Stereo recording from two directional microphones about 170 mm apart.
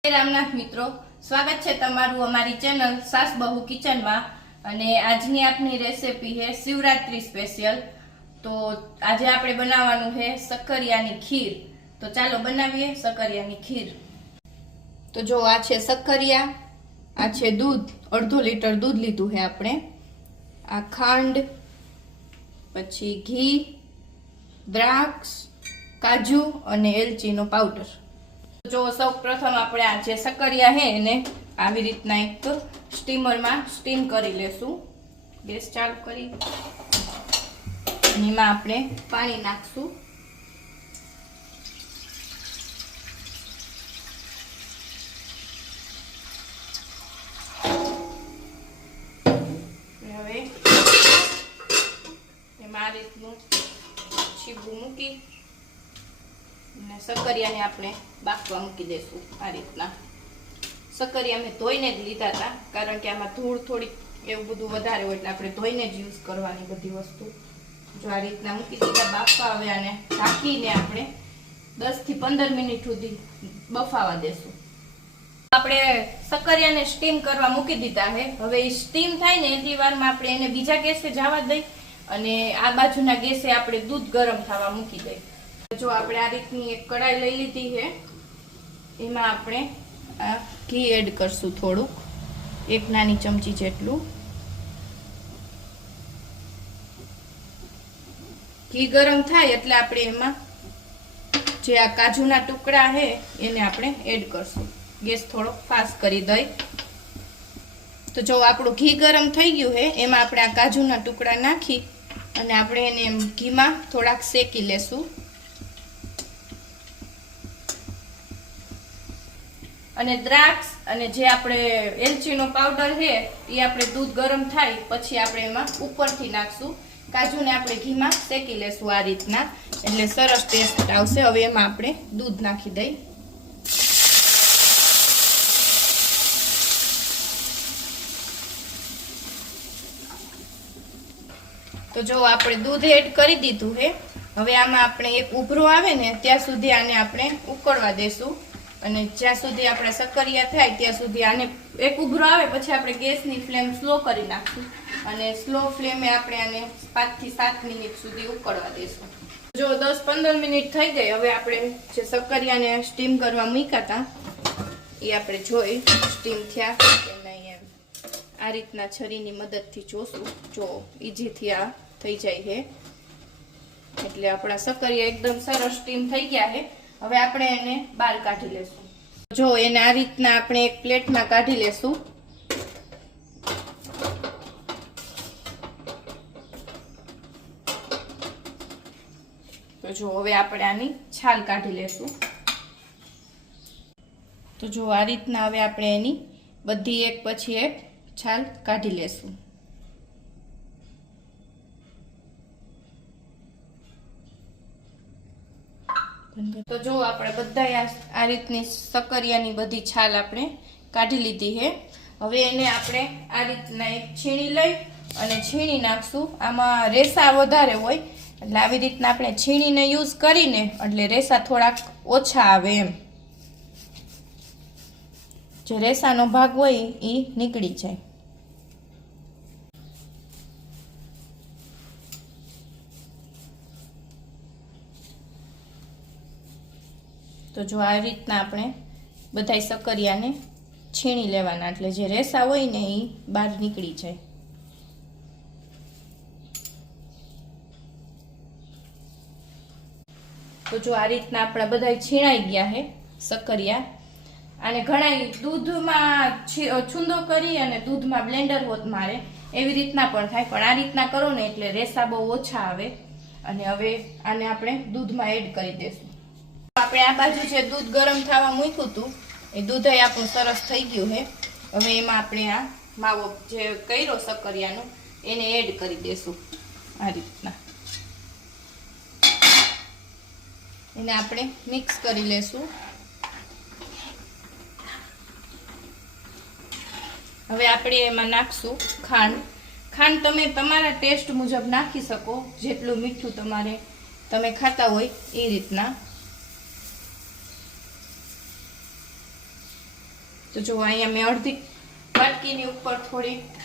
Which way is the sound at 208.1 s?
10° left (ahead or behind).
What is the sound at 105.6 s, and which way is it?
A woman's voice, 50° left (ahead or behind).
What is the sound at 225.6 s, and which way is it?
A woman's voice, 25° left (ahead or behind).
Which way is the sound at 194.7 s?
40° right (ahead or behind).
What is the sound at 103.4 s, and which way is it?
A woman's voice, 55° left (ahead or behind).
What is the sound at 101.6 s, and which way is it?
A woman's voice, 50° left (ahead or behind).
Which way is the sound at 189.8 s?
20° left (ahead or behind).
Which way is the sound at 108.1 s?
50° left (ahead or behind).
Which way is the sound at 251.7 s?
15° left (ahead or behind).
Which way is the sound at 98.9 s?
55° left (ahead or behind).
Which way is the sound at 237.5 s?
20° left (ahead or behind).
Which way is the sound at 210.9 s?
20° left (ahead or behind).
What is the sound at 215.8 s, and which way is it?
A woman's voice, 25° left (ahead or behind).